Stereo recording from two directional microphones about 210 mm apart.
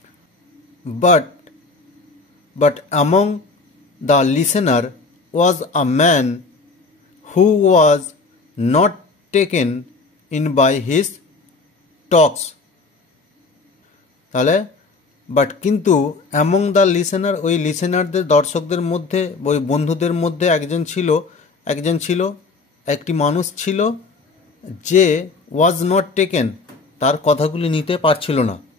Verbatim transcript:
But, but among the listener was a man who was not taken in by his talks. তাহলে but কিন্তু among the listener, ওই লিসেনারদের দর্শকদের মধ্যে, ওই বন্ধুদের মধ্যে একজন ছিল একজন ছিল একটি মানুষ ছিল যে ওয়াজ নট টেকেন, তার কথাগুলি নিতে পারছিল না।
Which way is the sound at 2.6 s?
35° left (ahead or behind).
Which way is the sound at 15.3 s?
35° left (ahead or behind).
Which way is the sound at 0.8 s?
35° left (ahead or behind).